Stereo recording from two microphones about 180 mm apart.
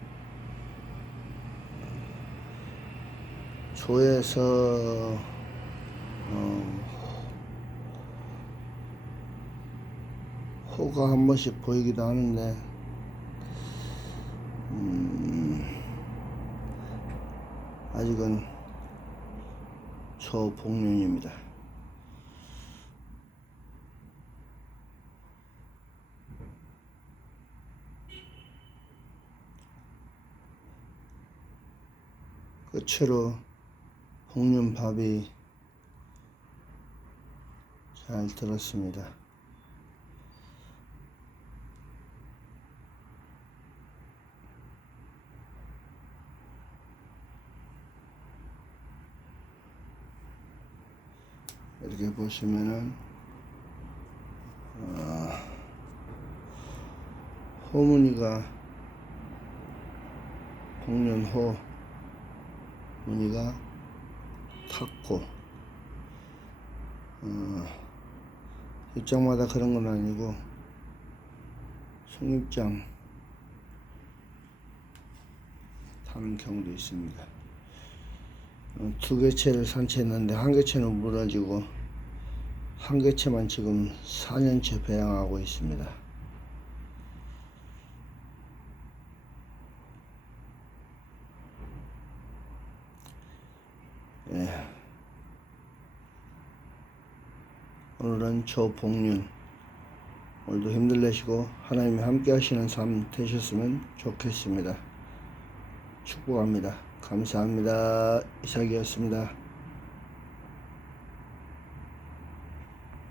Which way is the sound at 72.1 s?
10° left (ahead or behind).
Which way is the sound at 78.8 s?
15° left (ahead or behind).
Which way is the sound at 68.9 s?
25° left (ahead or behind).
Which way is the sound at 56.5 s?
25° left (ahead or behind).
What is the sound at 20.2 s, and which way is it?
Speech, 15° left (ahead or behind).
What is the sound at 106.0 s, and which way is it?
Speech, 15° left (ahead or behind).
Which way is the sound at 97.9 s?
15° left (ahead or behind).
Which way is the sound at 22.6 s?
15° left (ahead or behind).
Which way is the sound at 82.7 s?
20° left (ahead or behind).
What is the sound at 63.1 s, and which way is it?
Dog, 25° left (ahead or behind).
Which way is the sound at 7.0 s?
20° left (ahead or behind).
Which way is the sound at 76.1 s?
15° left (ahead or behind).